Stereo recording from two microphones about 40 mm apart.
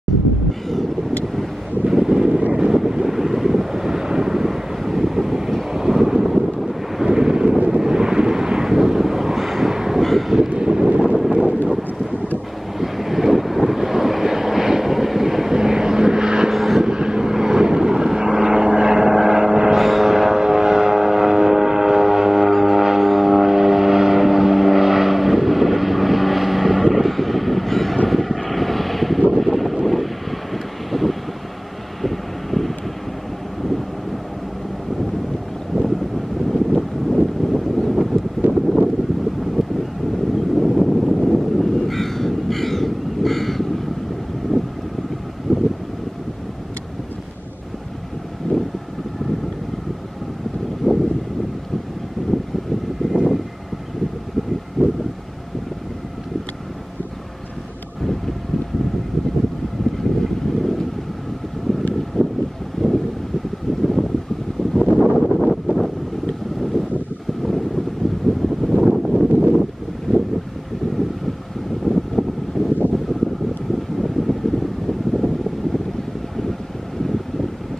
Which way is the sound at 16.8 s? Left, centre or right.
Centre.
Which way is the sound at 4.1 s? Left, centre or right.
Centre.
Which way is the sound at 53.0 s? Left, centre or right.
Centre.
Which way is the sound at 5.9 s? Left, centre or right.
Centre.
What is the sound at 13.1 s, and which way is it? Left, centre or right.
Vehicle, centre.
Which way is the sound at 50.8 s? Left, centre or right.
Centre.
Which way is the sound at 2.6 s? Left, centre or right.
Centre.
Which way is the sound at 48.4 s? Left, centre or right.
Left.